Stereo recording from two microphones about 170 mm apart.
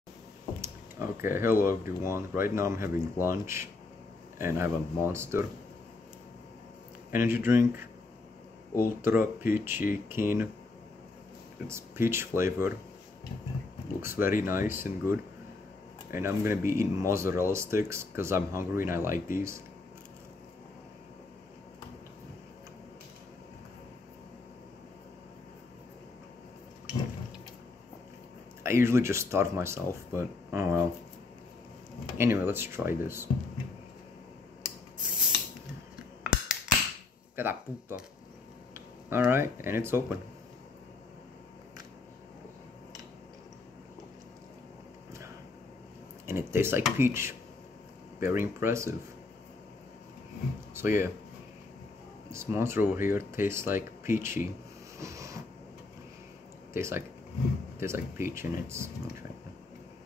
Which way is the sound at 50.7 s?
15° right (ahead or behind).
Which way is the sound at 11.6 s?
15° right (ahead or behind).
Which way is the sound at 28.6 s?
15° right (ahead or behind).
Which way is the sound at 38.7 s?
15° right (ahead or behind).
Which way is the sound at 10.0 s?
15° right (ahead or behind).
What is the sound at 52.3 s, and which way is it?
Speech, 15° right (ahead or behind).